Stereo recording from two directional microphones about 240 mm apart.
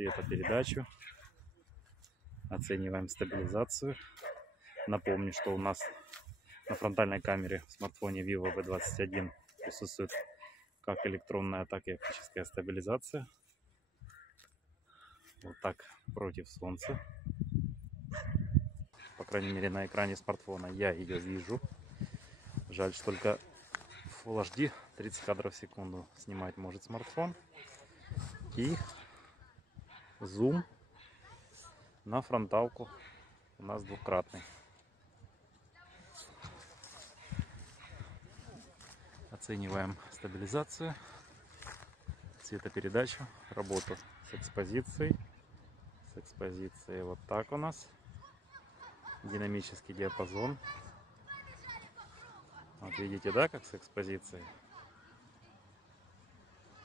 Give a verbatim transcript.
Эту передачу. Оцениваем стабилизацию. Напомню, что у нас на фронтальной камере в смартфоне Vivo ви двадцать один присутствует как электронная, так и оптическая стабилизация. Вот так против солнца. По крайней мере, на экране смартфона я ее вижу. Жаль, что только Full эйч ди тридцать кадров в секунду снимать может смартфон. И зум на фронталку у нас двукратный. Оцениваем стабилизацию, цветопередачу, работу с экспозицией. С экспозицией вот так у нас. Динамический диапазон. Вот видите, да, как с экспозицией?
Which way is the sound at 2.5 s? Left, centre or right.
Centre.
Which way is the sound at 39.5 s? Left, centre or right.
Centre.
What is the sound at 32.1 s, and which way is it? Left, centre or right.
Speech, centre.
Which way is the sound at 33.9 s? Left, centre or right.
Centre.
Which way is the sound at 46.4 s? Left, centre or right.
Centre.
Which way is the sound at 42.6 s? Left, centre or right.
Centre.